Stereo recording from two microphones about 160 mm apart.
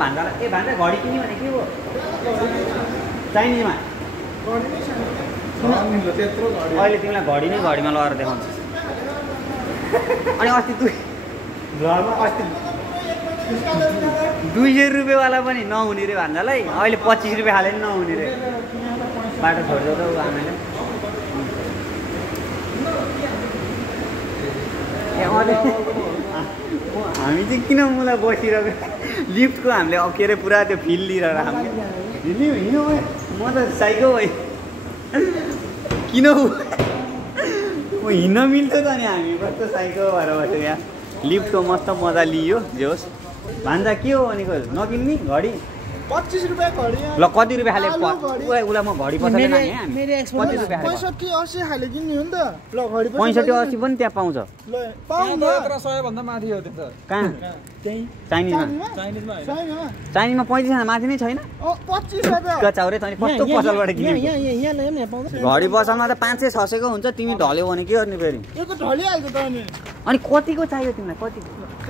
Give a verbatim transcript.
भान्डा ए भान्डा घडी किन्यो भने के हो चाइनिजमा घडी नै किन त्यत्रो घडी अहिले तिमीलाई घडी नै घडीमा लगाएर देखाउँछु अनि अस्ति दुई घरमा अस्ति दुई सय रुपियाँ वाला पनि नहुने रे भान्जालाई अहिले पच्चिस रुपियाँ हाले नि नहुने रे बाटो छोड्दै त आमाले ए अनि हामी चाहिँ किन मलाई बसिरहेको लिफ्टको हामीले के अरे पुरा त्यो फिल लिएर हामी हिँड्यो हिँड्यो म त साइको भएँ किन म हिँड्न मिल्थ्यो त नि हामी कस्तो साइको भएर बस्यो यहाँ लिफ्टको मस्त मजा लियो जे होस् भान्जा के हो भनेको नकिन्ने घडी पच्चिस रुपियाँ घडी ल कति रुपियाँ खाले उसलाई म घडी पठाउँदैन पच्चिस रुपियाँ पैँसठी अस्सी खाले किन्ने हो नि त ल घडी पैँसठी अस्सी पनि त्यहाँ पाउँछ सयभन्दा माथि हो त्यो त कहाँ चाइनिजमा चाइनिजमा पैँतिस माथि नै छैन चाउरे तैँले कस्तो पसलबाट किने घडी बसलमा त पाँच सय छ सयको हुन्छ तिमी ढल्यो भने के गर्ने फेरि अनि कतिको चाहियो तिमीलाई कति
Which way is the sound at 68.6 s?
35° right (ahead or behind).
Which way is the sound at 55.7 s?
40° right (ahead or behind).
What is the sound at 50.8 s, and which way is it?
Speech, 30° right (ahead or behind).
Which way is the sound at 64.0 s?
55° right (ahead or behind).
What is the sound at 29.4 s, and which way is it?
A man's voice, 10° left (ahead or behind).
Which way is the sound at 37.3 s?
15° right (ahead or behind).